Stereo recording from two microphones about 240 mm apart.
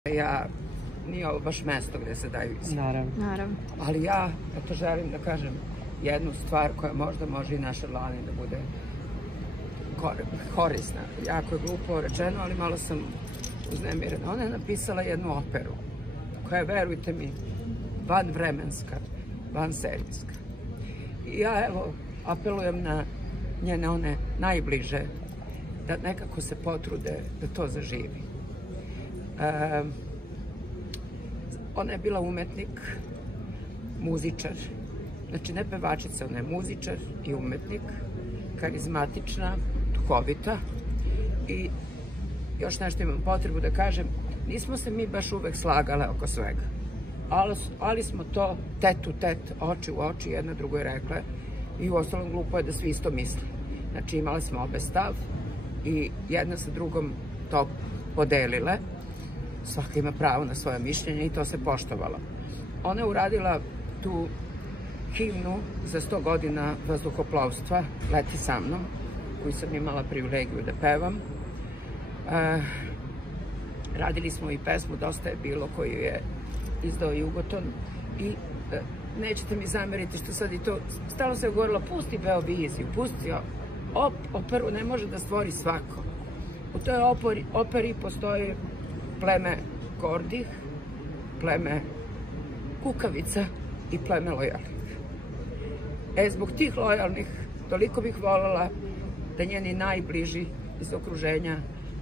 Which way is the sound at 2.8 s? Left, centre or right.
Right.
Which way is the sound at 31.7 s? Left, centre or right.
Centre.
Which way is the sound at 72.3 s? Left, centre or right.
Centre.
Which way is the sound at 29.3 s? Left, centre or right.
Centre.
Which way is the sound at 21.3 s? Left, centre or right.
Centre.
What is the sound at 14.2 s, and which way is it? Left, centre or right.
A man's voice, centre.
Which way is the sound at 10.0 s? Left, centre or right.
Centre.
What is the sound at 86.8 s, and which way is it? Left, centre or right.
A man's voice, centre.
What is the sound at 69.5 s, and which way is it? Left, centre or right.
Speech, centre.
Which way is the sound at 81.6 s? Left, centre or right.
Centre.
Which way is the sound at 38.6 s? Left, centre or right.
Centre.